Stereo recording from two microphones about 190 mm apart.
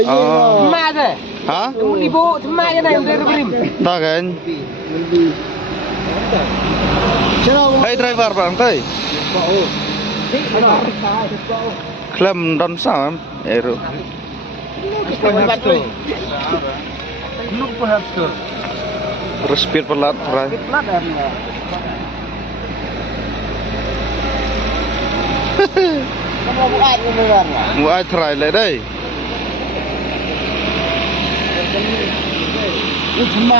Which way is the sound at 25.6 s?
Centre (ahead or behind).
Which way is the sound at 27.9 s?
5° left (ahead or behind).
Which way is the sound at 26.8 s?
45° right (ahead or behind).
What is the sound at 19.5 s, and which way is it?
Speech, 5° left (ahead or behind).